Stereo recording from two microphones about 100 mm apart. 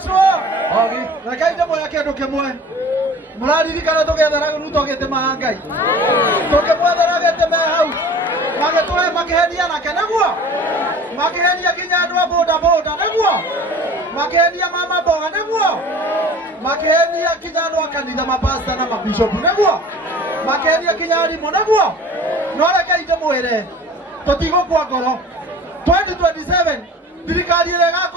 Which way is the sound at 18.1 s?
15° left (ahead or behind).